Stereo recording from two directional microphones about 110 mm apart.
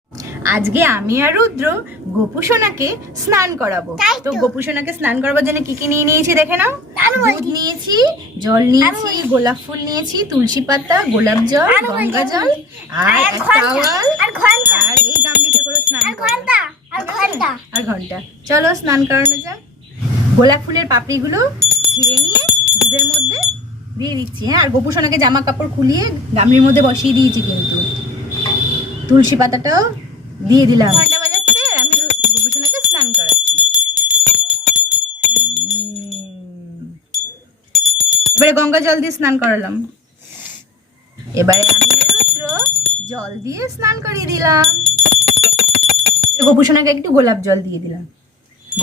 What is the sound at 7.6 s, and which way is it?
Speech, 40° right (ahead or behind).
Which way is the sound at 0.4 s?
20° right (ahead or behind).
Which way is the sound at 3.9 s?
5° right (ahead or behind).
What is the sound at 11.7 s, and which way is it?
A woman's voice, 20° right (ahead or behind).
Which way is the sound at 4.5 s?
20° right (ahead or behind).